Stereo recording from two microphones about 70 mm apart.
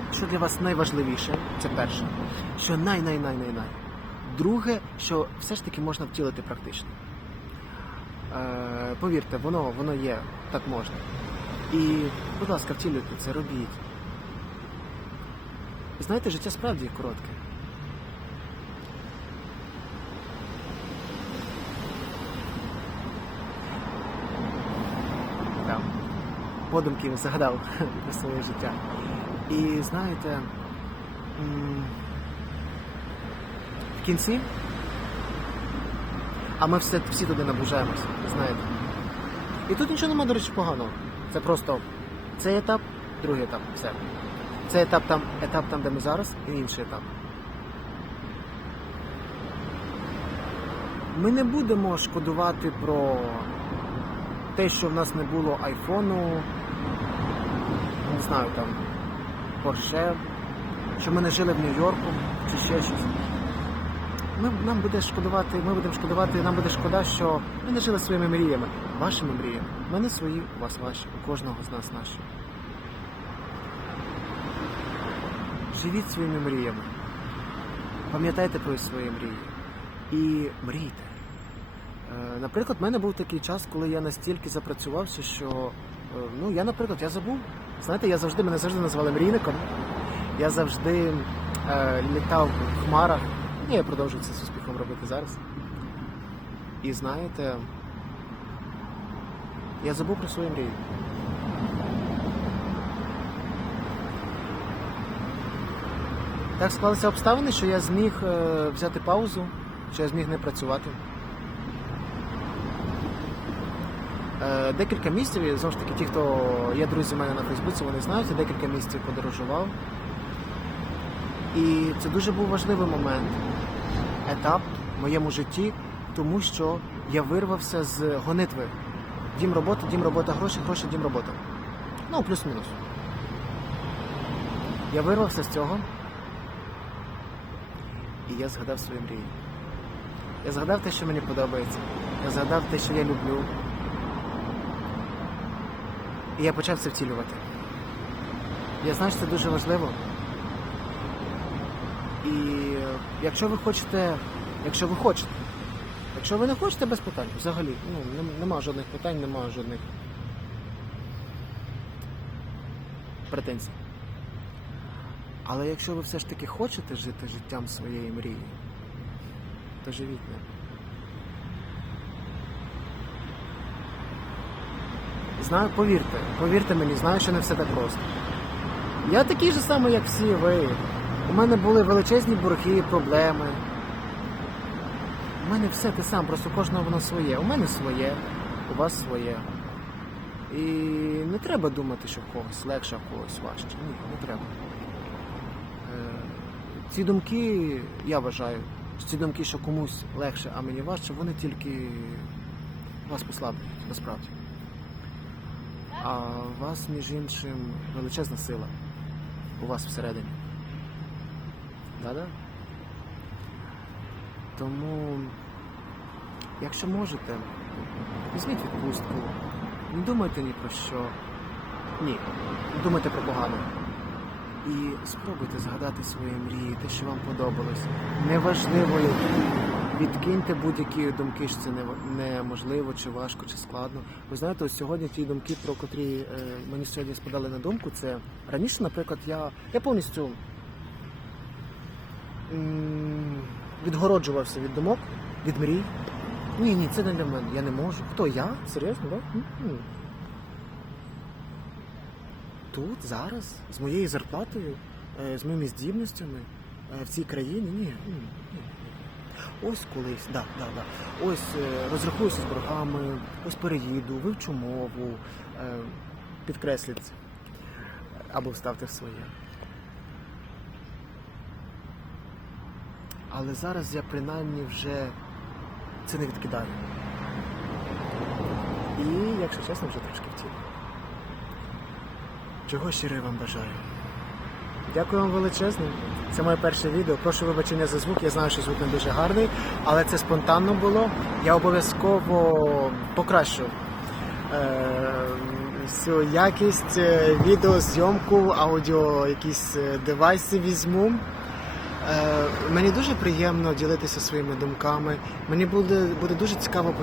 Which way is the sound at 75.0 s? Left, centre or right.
Centre.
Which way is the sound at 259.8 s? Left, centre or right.
Right.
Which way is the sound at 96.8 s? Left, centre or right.
Right.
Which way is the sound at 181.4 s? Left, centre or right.
Right.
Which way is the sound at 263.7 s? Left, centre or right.
Right.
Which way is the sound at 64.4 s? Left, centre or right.
Right.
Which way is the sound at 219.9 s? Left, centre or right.
Right.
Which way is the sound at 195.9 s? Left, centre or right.
Right.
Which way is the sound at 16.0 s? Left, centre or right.
Right.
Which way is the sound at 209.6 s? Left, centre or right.
Right.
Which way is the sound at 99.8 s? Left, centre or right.
Centre.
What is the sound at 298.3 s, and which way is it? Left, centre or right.
Speech, centre.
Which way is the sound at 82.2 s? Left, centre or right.
Right.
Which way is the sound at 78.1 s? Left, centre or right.
Right.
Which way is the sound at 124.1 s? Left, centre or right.
Right.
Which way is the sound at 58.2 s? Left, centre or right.
Right.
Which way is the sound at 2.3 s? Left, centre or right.
Right.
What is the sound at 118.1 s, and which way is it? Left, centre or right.
Speech, right.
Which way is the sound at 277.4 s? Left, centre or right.
Right.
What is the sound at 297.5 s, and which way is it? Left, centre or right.
Speech, centre.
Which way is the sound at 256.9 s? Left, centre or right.
Right.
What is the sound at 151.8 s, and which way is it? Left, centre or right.
Owl, centre.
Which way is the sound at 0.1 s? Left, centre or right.
Right.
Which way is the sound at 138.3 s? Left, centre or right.
Right.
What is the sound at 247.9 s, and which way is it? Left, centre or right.
Speech, right.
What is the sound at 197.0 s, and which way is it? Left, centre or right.
Speech, right.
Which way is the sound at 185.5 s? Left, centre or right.
Right.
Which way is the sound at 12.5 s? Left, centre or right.
Right.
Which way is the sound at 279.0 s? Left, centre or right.
Centre.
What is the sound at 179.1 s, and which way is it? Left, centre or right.
Speech, right.